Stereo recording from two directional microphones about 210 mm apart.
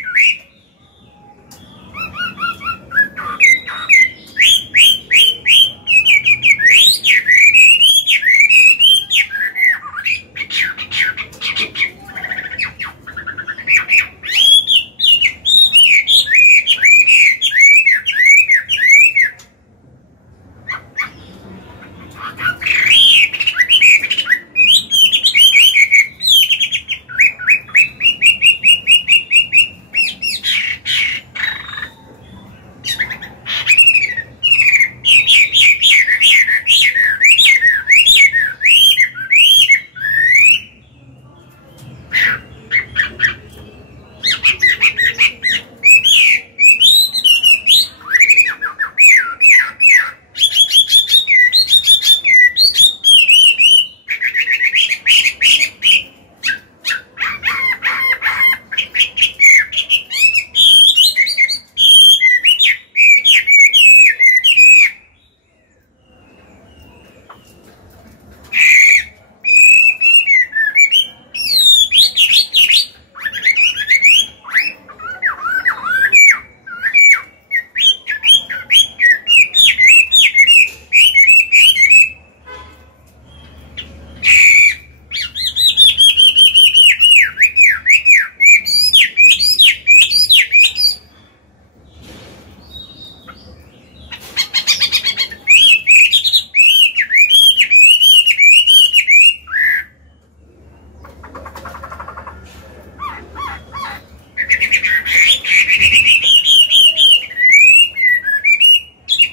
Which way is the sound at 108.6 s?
15° left (ahead or behind).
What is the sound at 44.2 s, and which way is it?
Bird, 20° left (ahead or behind).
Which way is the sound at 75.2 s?
15° left (ahead or behind).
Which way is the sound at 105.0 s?
10° left (ahead or behind).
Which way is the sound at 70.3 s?
15° left (ahead or behind).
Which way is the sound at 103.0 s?
15° left (ahead or behind).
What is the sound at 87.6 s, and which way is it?
Bird, 15° left (ahead or behind).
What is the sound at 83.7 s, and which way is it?
Squawk, 20° left (ahead or behind).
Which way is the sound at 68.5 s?
15° left (ahead or behind).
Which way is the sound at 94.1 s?
15° left (ahead or behind).